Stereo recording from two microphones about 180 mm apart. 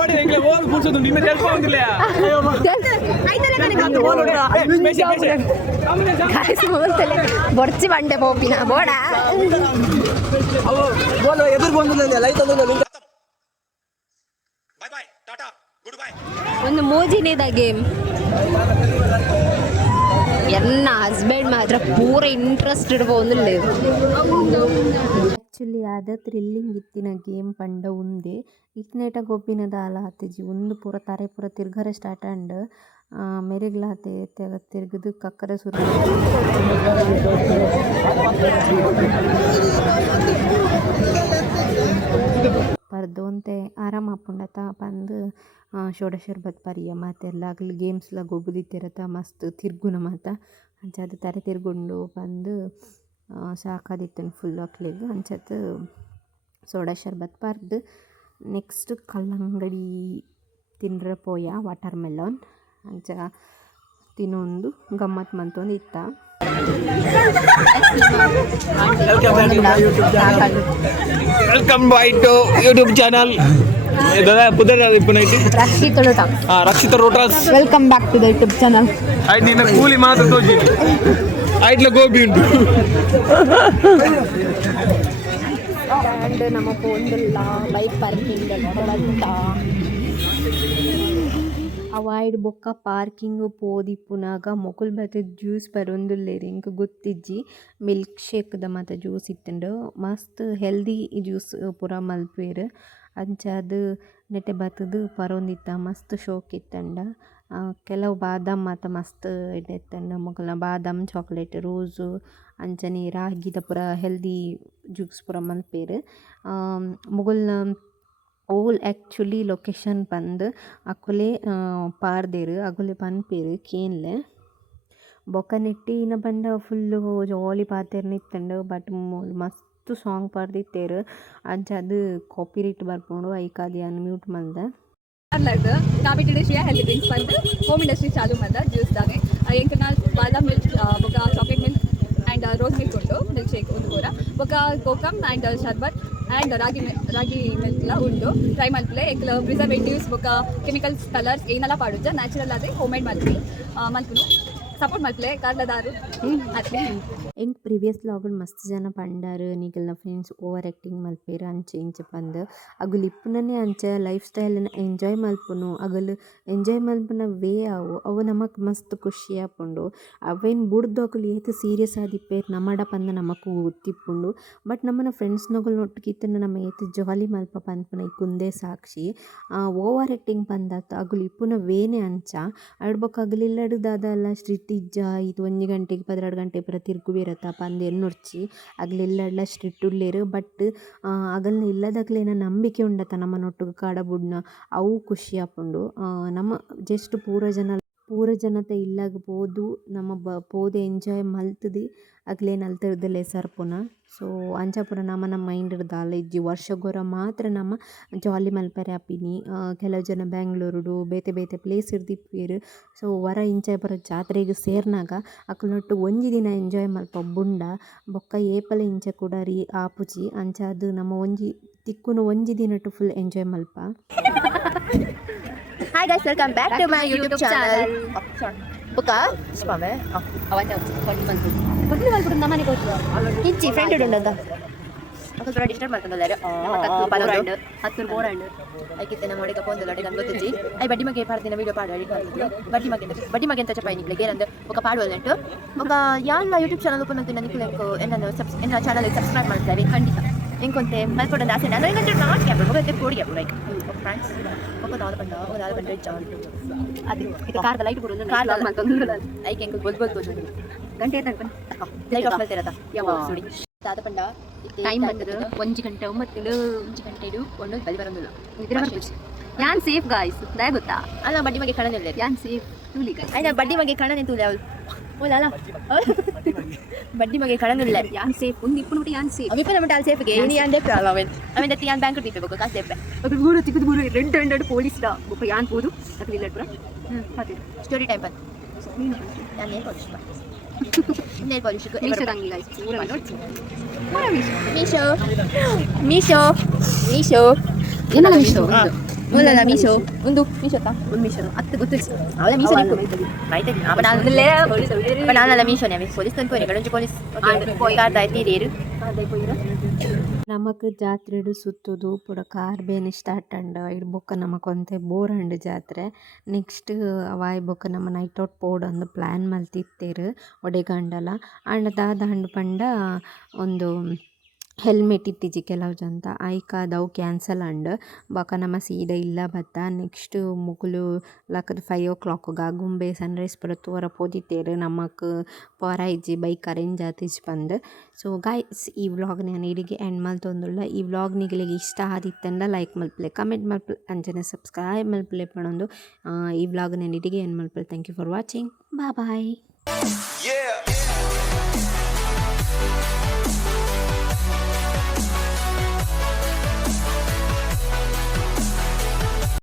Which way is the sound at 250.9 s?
Centre (ahead or behind).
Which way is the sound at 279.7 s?
50° left (ahead or behind).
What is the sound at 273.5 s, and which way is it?
Speech, 20° right (ahead or behind).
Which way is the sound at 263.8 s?
25° left (ahead or behind).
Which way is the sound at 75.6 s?
15° left (ahead or behind).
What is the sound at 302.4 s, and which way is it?
A woman's voice, 15° left (ahead or behind).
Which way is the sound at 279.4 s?
30° left (ahead or behind).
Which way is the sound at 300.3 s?
20° left (ahead or behind).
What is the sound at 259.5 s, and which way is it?
Speech, 20° left (ahead or behind).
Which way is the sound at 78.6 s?
30° left (ahead or behind).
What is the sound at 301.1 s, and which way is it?
Speech, 10° right (ahead or behind).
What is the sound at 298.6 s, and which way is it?
Speech, 40° left (ahead or behind).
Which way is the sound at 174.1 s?
15° right (ahead or behind).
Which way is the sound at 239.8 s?
20° left (ahead or behind).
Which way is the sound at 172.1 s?
25° right (ahead or behind).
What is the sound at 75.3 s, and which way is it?
A man's voice, 60° left (ahead or behind).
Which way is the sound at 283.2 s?
15° right (ahead or behind).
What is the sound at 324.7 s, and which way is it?
A woman's voice, 20° right (ahead or behind).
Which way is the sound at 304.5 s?
10° right (ahead or behind).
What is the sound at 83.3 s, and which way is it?
Speech, 10° left (ahead or behind).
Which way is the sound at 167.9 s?
15° right (ahead or behind).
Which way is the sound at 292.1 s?
5° right (ahead or behind).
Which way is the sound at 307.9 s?
5° left (ahead or behind).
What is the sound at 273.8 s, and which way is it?
Speech, 40° right (ahead or behind).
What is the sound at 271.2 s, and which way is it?
Speech, 20° left (ahead or behind).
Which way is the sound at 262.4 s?
15° left (ahead or behind).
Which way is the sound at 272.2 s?
Centre (ahead or behind).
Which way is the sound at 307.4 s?
10° right (ahead or behind).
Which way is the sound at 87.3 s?
20° left (ahead or behind).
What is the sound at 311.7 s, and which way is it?
A woman's voice, 20° right (ahead or behind).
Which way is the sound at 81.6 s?
60° left (ahead or behind).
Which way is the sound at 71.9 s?
55° left (ahead or behind).